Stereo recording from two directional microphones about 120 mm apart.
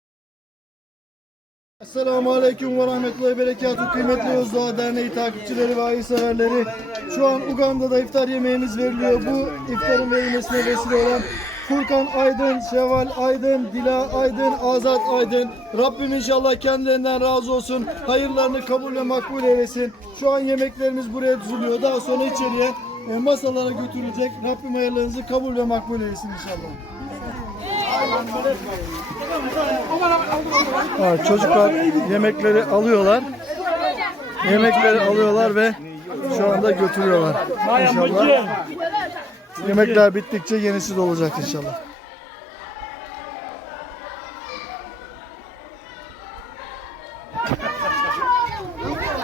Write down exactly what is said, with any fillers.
Esselamu Aleyküm ve Rahmetullahi Berekatuhu. Kıymetli Özdağ Derneği takipçileri ve hayırseverleri, şu an Uganda'da iftar yemeğimiz veriliyor. Bu iftarın verilmesine vesile olan Furkan Aydın, Şevval Aydın, Dila Aydın, Azat Aydın. Rabbim inşallah kendilerinden razı olsun. Hayırlarını kabul ve makbul eylesin. Şu an yemeklerimiz buraya düzülüyor. Daha sonra içeriye e, masalara götürülecek. Rabbim hayırlarınızı kabul ve makbul eylesin inşallah. Evet, çocuklar yemekleri alıyorlar. Yemekleri alıyorlar ve şu anda götürüyorlar. İnşallah yemekler bittikçe yenisi de olacak inşallah.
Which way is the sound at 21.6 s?
60° left (ahead or behind).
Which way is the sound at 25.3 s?
45° left (ahead or behind).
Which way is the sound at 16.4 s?
55° left (ahead or behind).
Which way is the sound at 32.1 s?
Centre (ahead or behind).